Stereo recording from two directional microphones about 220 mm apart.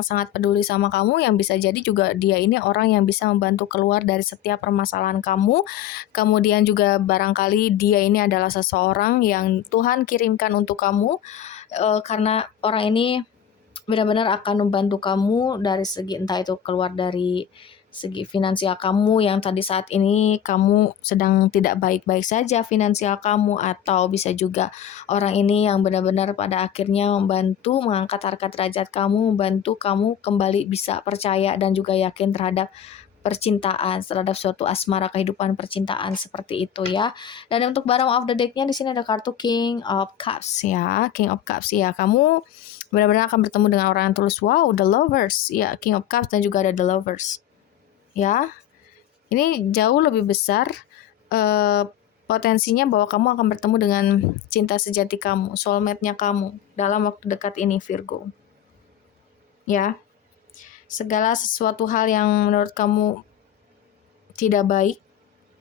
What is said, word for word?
sangat peduli sama kamu, yang bisa jadi juga dia ini orang yang bisa membantu keluar dari setiap permasalahan kamu. Kemudian juga barangkali dia ini adalah seseorang yang Tuhan kirimkan untuk kamu, e, karena orang ini benar-benar akan membantu kamu dari segi entah itu keluar dari segi finansial kamu yang tadi saat ini kamu sedang tidak baik-baik saja finansial kamu, atau bisa juga orang ini yang benar-benar pada akhirnya membantu mengangkat harkat derajat kamu, membantu kamu kembali bisa percaya dan juga yakin terhadap percintaan, terhadap suatu asmara kehidupan percintaan seperti itu ya. Dan untuk bottom of the deck-nya di sini ada kartu King of Cups ya, King of Cups ya. Kamu benar-benar akan bertemu dengan orang yang tulus. Wow, The Lovers ya, King of Cups dan juga ada The Lovers ya. Ini jauh lebih besar uh, potensinya bahwa kamu akan bertemu dengan cinta sejati kamu, soulmate-nya kamu dalam waktu dekat ini Virgo ya. Segala sesuatu hal yang menurut kamu tidak baik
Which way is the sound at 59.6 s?
35° left (ahead or behind).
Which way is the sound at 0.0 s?
40° left (ahead or behind).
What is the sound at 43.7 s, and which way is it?
A woman's voice, 45° left (ahead or behind).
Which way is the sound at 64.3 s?
35° left (ahead or behind).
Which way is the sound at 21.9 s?
35° left (ahead or behind).